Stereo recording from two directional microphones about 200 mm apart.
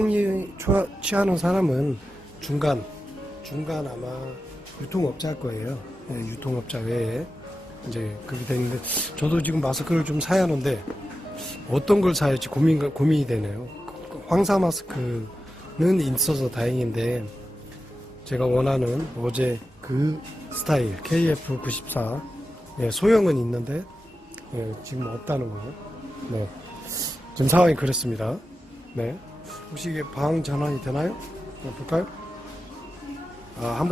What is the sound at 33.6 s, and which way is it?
Speech, centre (ahead or behind).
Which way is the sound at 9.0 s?
5° left (ahead or behind).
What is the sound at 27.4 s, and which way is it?
Speech, 10° right (ahead or behind).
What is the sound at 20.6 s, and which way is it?
Speech, centre (ahead or behind).